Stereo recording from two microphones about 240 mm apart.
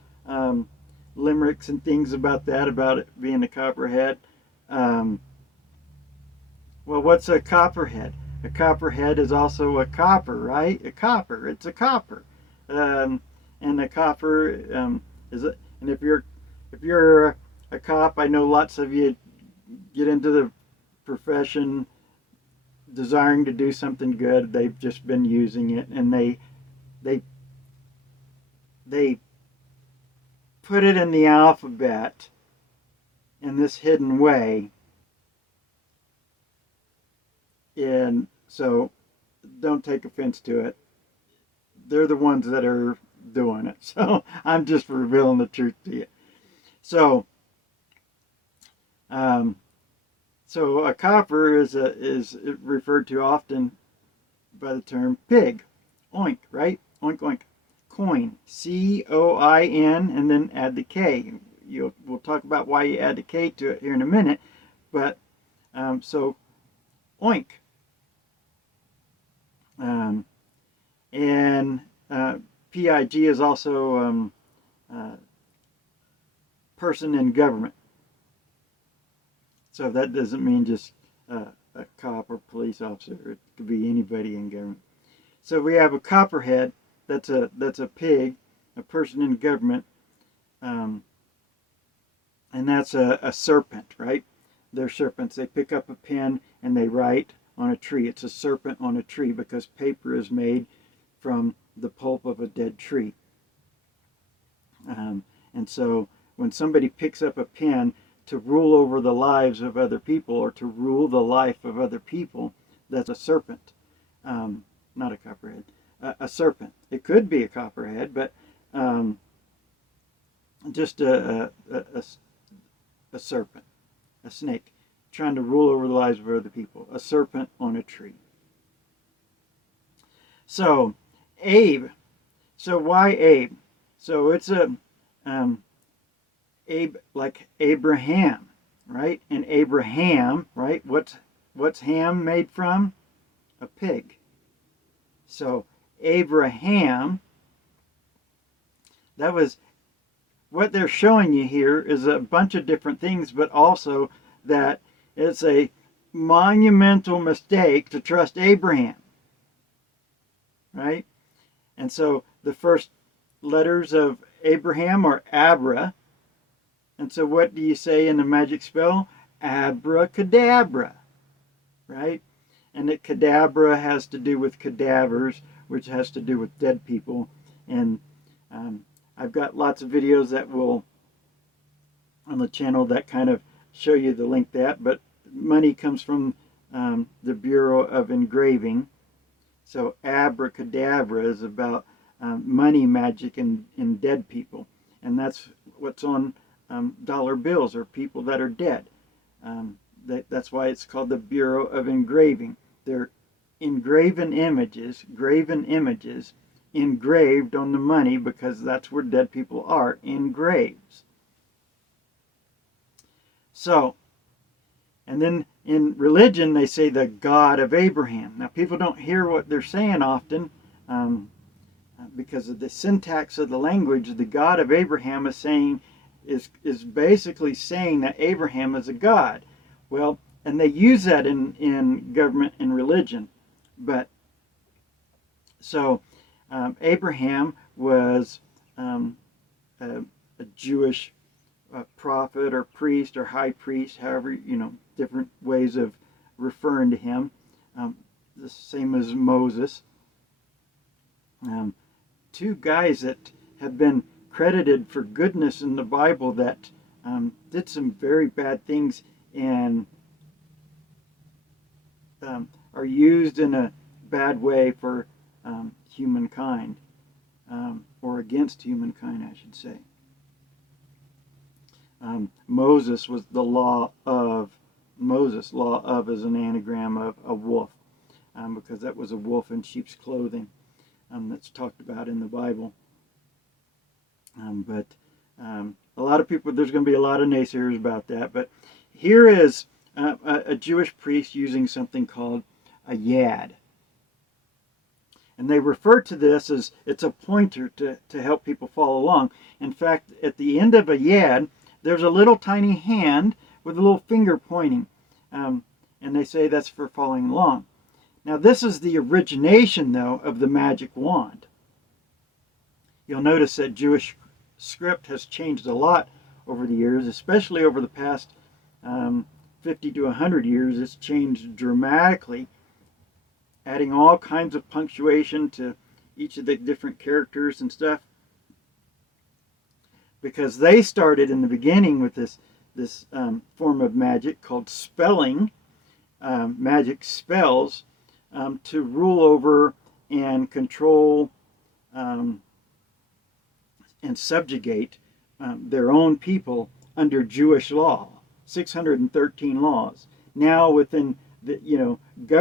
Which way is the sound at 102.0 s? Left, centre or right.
Centre.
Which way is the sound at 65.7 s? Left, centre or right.
Centre.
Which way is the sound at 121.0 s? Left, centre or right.
Centre.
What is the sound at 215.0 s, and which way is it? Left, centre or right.
Speech, centre.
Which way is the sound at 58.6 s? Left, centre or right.
Centre.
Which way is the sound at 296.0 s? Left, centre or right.
Centre.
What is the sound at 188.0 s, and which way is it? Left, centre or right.
Speech, centre.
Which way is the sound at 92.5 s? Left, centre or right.
Centre.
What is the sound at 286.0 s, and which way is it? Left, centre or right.
Speech, centre.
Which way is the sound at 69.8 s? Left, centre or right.
Left.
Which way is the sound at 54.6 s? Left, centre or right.
Centre.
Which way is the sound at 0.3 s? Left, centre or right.
Centre.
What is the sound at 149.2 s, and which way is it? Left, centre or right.
Speech, centre.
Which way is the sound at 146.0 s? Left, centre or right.
Centre.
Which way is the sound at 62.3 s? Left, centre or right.
Centre.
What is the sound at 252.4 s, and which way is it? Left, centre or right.
Speech, centre.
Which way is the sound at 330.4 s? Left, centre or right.
Centre.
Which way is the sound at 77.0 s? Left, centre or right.
Centre.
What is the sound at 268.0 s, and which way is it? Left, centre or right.
Speech, centre.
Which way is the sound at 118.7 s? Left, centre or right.
Centre.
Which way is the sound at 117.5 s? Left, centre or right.
Centre.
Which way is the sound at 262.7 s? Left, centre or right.
Centre.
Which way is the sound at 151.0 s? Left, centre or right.
Left.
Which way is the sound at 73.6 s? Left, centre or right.
Centre.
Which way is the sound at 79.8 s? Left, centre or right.
Centre.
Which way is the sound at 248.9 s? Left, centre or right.
Centre.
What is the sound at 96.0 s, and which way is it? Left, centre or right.
Speech, centre.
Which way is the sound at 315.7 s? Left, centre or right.
Left.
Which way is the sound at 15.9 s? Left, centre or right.
Left.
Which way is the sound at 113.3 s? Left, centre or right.
Left.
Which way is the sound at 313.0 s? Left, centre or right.
Centre.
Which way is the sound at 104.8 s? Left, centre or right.
Left.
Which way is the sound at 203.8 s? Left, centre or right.
Centre.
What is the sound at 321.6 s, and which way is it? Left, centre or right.
Speech, left.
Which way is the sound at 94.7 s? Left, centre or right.
Centre.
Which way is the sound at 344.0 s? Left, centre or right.
Centre.